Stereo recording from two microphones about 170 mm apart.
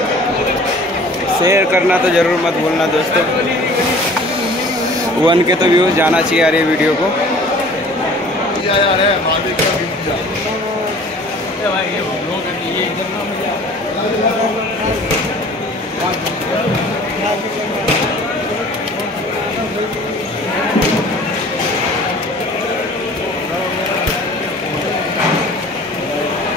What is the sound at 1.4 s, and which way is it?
Speech, 15° right (ahead or behind).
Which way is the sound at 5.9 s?
10° right (ahead or behind).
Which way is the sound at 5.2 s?
25° right (ahead or behind).